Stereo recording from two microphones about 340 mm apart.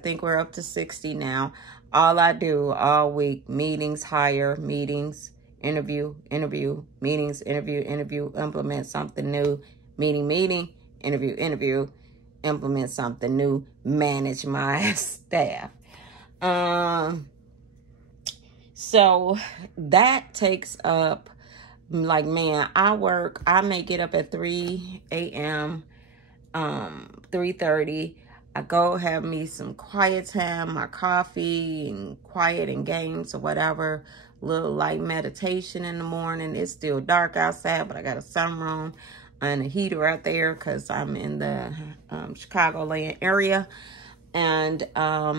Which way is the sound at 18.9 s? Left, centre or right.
Centre.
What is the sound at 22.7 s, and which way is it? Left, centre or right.
A woman's voice, centre.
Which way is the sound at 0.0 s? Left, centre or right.
Centre.